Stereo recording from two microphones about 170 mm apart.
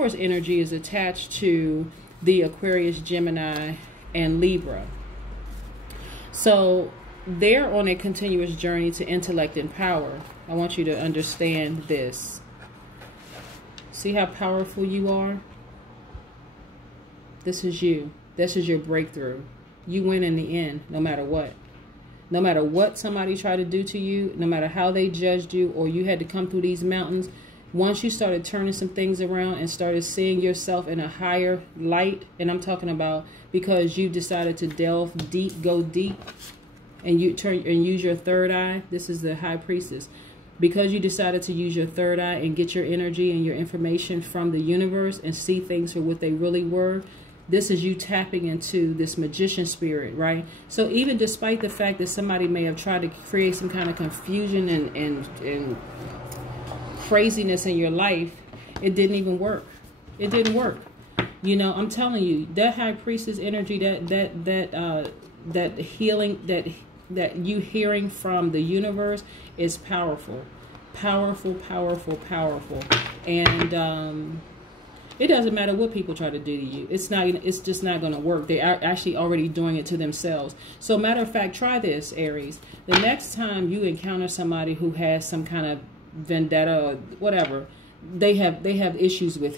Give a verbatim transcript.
Taurus energy is attached to the Aquarius, Gemini, and Libra. So they're on a continuous journey to intellect and power. I want you to understand this. See how powerful you are? This is you. This is your breakthrough. You win in the end, no matter what. No matter what somebody tried to do to you, no matter how they judged you, or you had to come through these mountains, once you started turning some things around and started seeing yourself in a higher light, and I'm talking about because you decided to delve deep, go deep, and you turn and use your third eye. This is the High Priestess. Because you decided to use your third eye and get your energy and your information from the universe and see things for what they really were, this is you tapping into this magician spirit, right? So even despite the fact that somebody may have tried to create some kind of confusion and, and, and craziness in your life, it didn't even work. It didn't work. You know, I'm telling you, that High Priestess energy, that that that uh, that healing, that that you hearing from the universe is powerful, powerful, powerful, powerful, and um, it doesn't matter what people try to do to you. It's not. It's just not going to work. They are actually already doing it to themselves. So, matter of fact, try this, Aries. The next time you encounter somebody who has some kind of vendetta or whatever, they have they have issues with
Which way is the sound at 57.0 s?
50° right (ahead or behind).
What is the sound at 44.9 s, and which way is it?
Speech, 50° right (ahead or behind).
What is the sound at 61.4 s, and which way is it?
Speech, 45° right (ahead or behind).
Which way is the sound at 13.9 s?
50° right (ahead or behind).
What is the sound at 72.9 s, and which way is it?
Speech, 45° right (ahead or behind).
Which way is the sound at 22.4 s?
50° right (ahead or behind).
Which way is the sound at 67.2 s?
45° right (ahead or behind).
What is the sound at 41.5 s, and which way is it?
Speech, 50° right (ahead or behind).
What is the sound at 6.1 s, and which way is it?
Speech, 50° right (ahead or behind).